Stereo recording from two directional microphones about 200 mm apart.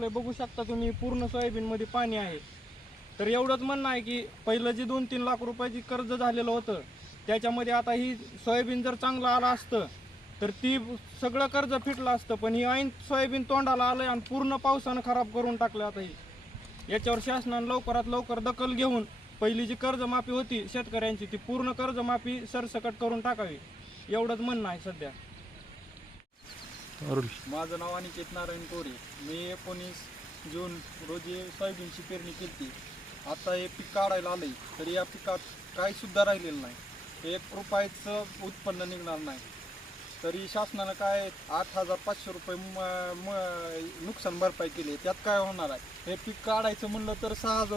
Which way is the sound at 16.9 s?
5° left (ahead or behind).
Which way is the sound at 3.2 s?
25° left (ahead or behind).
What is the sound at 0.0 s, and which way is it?
A man's voice, centre (ahead or behind).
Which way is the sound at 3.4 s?
5° left (ahead or behind).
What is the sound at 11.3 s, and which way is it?
A man's voice, 5° left (ahead or behind).